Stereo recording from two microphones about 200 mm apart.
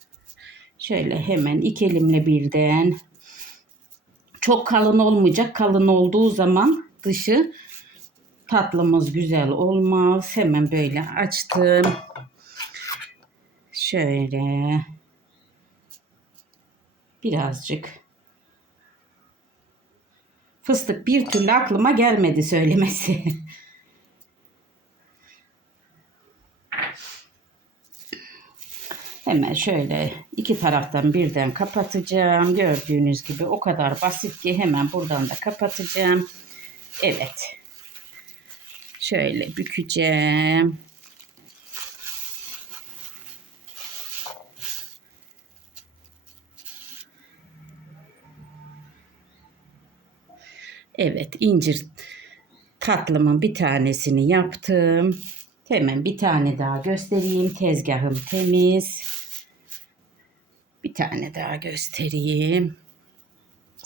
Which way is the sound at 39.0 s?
60° right (ahead or behind).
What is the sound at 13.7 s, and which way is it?
Speech, 50° right (ahead or behind).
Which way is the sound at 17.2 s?
40° right (ahead or behind).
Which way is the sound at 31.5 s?
35° right (ahead or behind).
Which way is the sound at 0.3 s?
60° right (ahead or behind).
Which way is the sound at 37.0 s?
50° right (ahead or behind).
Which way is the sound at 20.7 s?
45° right (ahead or behind).